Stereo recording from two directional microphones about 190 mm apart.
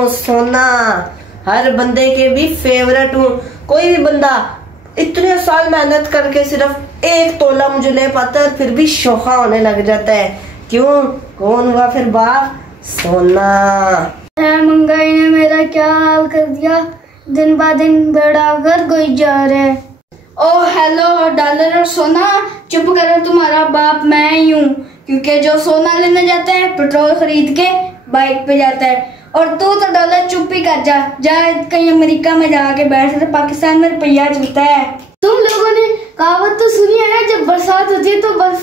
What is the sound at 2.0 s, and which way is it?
A woman's voice, 30° right (ahead or behind).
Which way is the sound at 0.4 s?
5° right (ahead or behind).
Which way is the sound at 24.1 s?
5° right (ahead or behind).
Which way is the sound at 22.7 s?
35° left (ahead or behind).